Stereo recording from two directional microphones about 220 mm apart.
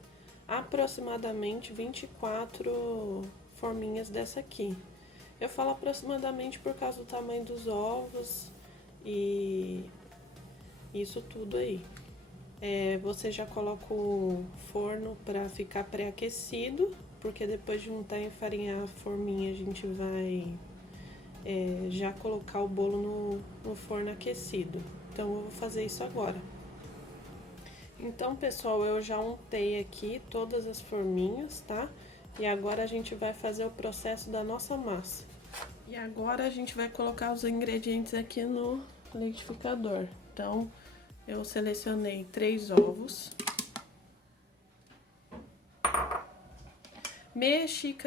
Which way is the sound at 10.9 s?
25° left (ahead or behind).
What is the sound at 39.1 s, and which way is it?
Speech, 20° left (ahead or behind).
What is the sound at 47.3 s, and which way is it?
Speech, 45° left (ahead or behind).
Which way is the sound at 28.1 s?
30° left (ahead or behind).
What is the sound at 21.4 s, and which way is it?
Speech, 30° left (ahead or behind).